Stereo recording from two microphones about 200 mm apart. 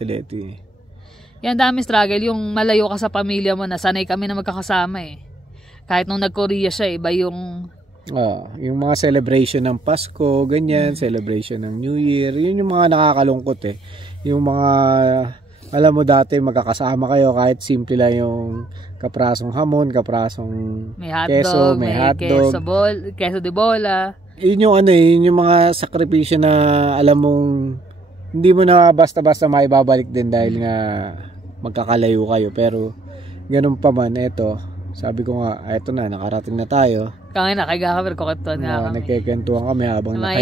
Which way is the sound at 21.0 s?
5° left (ahead or behind).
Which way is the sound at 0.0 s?
30° right (ahead or behind).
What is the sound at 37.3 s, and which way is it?
Speech, centre (ahead or behind).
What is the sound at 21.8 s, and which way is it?
Speech, 20° right (ahead or behind).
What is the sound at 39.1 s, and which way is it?
Speech, 25° right (ahead or behind).